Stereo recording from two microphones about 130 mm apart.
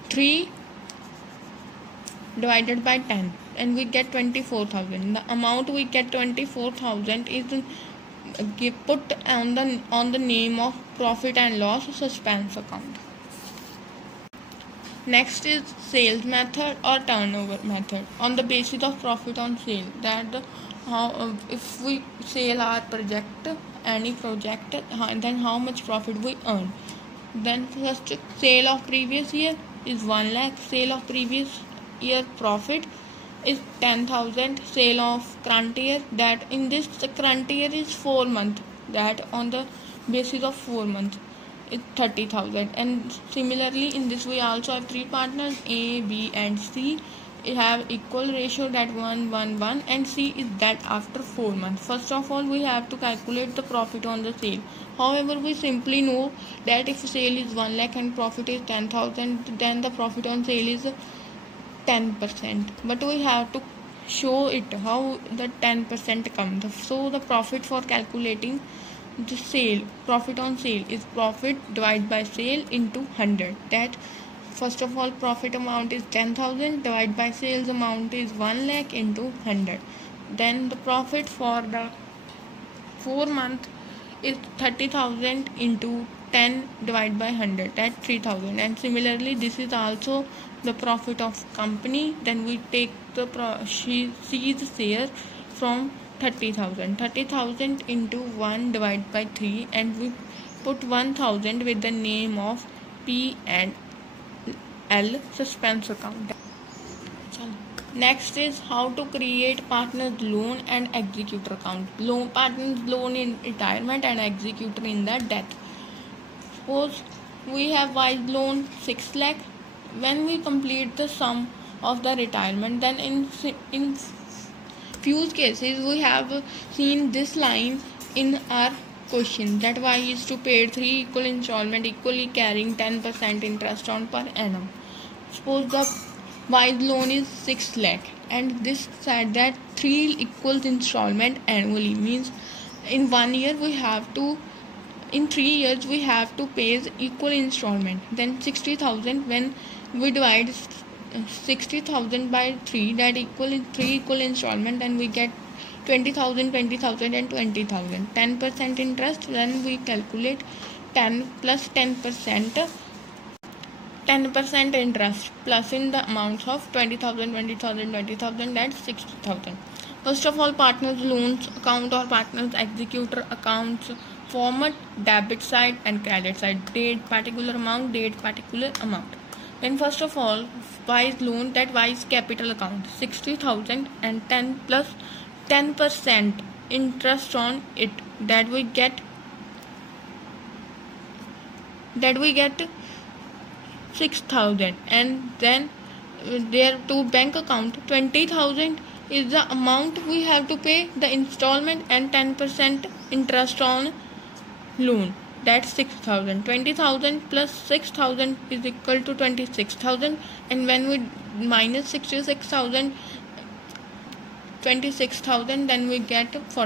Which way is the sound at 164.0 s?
50° left (ahead or behind).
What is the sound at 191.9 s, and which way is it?
A woman's voice, 60° left (ahead or behind).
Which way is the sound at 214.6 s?
70° left (ahead or behind).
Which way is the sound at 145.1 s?
65° left (ahead or behind).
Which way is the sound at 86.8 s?
55° left (ahead or behind).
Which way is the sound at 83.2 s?
35° left (ahead or behind).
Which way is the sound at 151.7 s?
90° left.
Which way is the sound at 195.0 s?
65° left (ahead or behind).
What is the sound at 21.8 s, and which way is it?
A woman's voice, 45° left (ahead or behind).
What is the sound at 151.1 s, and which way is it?
Speech, 90° left.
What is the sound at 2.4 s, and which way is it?
A woman's voice, 70° left (ahead or behind).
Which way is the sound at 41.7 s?
55° left (ahead or behind).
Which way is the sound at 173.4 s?
50° left (ahead or behind).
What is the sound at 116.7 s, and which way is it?
A woman's voice, 60° left (ahead or behind).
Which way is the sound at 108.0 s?
50° left (ahead or behind).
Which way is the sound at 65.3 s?
55° left (ahead or behind).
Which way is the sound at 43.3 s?
55° left (ahead or behind).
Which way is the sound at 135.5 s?
65° left (ahead or behind).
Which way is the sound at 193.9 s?
60° left (ahead or behind).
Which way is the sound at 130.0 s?
70° left (ahead or behind).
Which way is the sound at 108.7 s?
50° left (ahead or behind).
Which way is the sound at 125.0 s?
70° left (ahead or behind).